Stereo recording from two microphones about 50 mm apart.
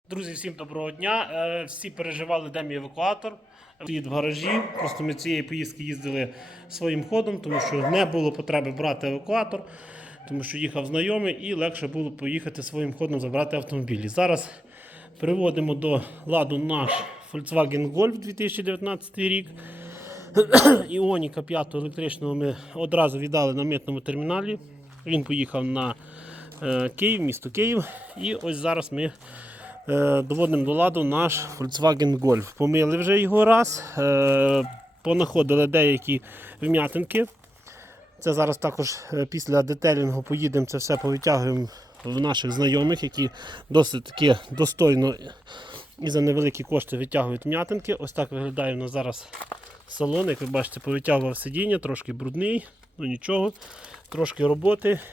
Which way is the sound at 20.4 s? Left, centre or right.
Right.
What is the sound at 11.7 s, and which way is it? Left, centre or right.
A man's voice, right.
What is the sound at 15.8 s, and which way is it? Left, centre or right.
Speech, right.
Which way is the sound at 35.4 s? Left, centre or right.
Right.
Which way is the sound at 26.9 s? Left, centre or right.
Right.